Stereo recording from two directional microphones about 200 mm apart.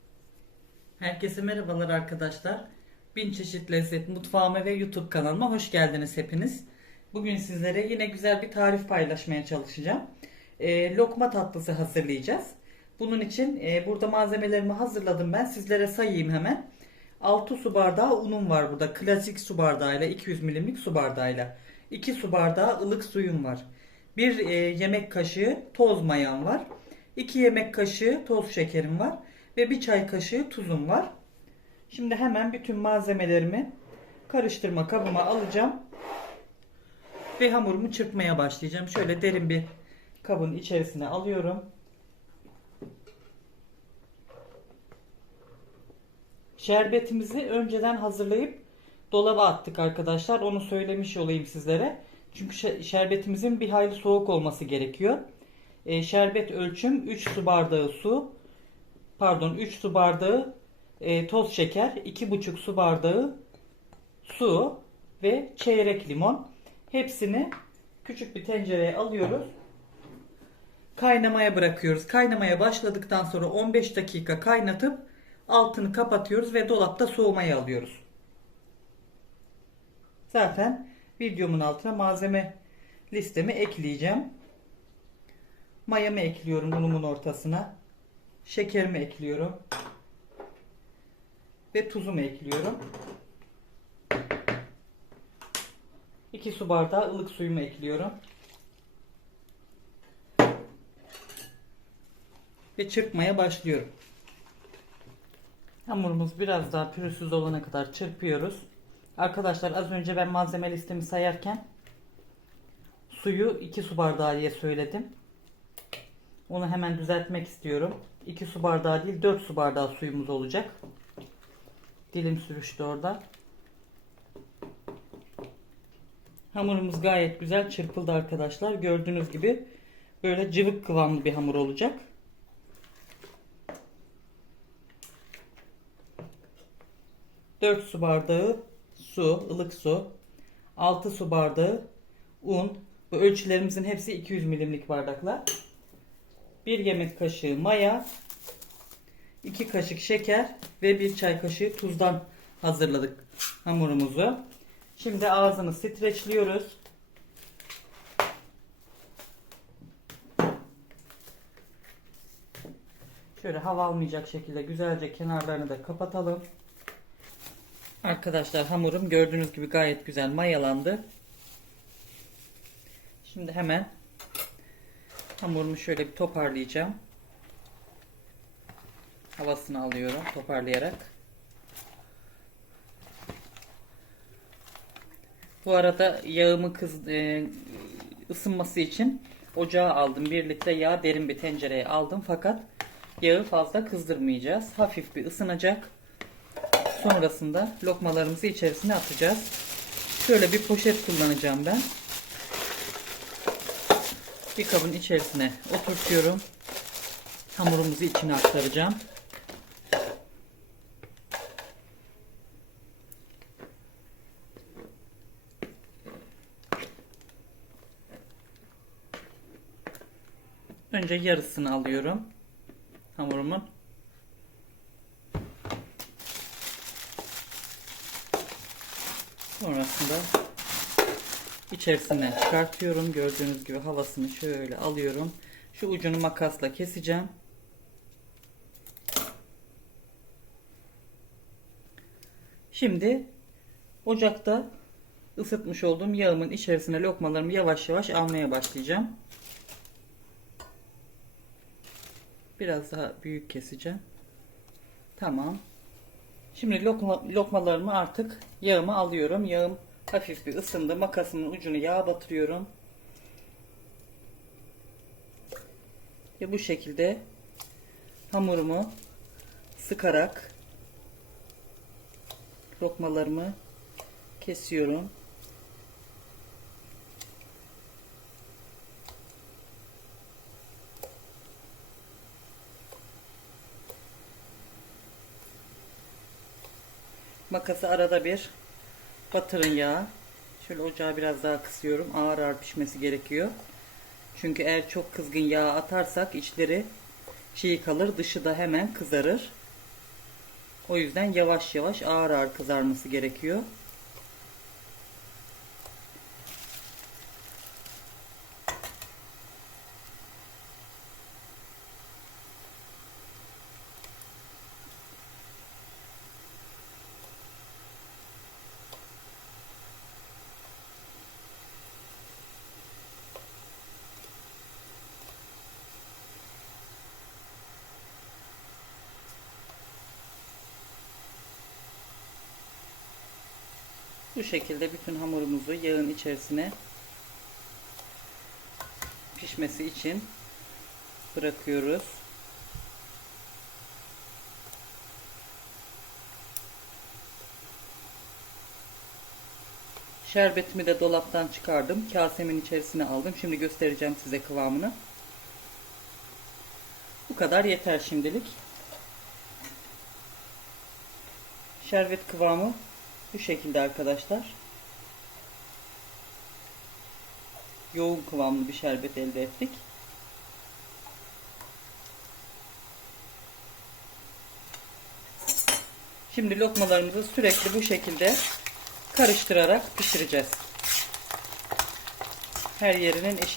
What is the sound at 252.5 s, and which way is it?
Speech, 50° right (ahead or behind).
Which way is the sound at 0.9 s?
60° left (ahead or behind).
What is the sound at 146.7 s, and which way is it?
Speech, 35° left (ahead or behind).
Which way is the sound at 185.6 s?
60° right (ahead or behind).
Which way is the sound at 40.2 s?
45° left (ahead or behind).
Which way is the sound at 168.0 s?
45° right (ahead or behind).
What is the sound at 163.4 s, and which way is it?
Speech, 15° left (ahead or behind).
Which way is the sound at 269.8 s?
45° right (ahead or behind).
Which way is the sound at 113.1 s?
20° left (ahead or behind).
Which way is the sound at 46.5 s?
35° left (ahead or behind).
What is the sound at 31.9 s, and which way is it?
Speech, 40° left (ahead or behind).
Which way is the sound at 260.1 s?
50° right (ahead or behind).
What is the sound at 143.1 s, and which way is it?
Speech, 40° left (ahead or behind).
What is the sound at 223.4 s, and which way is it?
Speech, 50° right (ahead or behind).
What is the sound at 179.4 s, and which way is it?
Speech, 55° right (ahead or behind).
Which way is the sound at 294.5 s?
45° right (ahead or behind).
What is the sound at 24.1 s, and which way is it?
Speech, 55° left (ahead or behind).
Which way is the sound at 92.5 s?
35° left (ahead or behind).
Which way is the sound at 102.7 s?
55° left (ahead or behind).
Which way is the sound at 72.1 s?
60° left (ahead or behind).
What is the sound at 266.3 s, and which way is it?
Speech, 45° right (ahead or behind).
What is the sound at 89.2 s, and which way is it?
Speech, 40° left (ahead or behind).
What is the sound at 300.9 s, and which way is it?
Speech, 45° right (ahead or behind).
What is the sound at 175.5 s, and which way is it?
Speech, 45° right (ahead or behind).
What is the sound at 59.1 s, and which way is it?
Speech, 35° left (ahead or behind).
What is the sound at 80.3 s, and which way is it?
Speech, 40° left (ahead or behind).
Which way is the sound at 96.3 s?
25° left (ahead or behind).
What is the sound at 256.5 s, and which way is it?
Speech, 35° right (ahead or behind).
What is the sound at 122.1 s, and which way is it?
Speech, 20° left (ahead or behind).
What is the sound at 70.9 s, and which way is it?
Speech, 35° left (ahead or behind).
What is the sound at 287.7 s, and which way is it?
Speech, 55° right (ahead or behind).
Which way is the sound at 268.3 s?
45° right (ahead or behind).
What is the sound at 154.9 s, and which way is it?
Speech, 20° left (ahead or behind).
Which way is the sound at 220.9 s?
50° right (ahead or behind).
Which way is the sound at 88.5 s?
50° left (ahead or behind).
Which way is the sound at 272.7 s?
45° right (ahead or behind).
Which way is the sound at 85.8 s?
50° left (ahead or behind).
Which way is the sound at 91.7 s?
45° left (ahead or behind).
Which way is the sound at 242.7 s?
50° right (ahead or behind).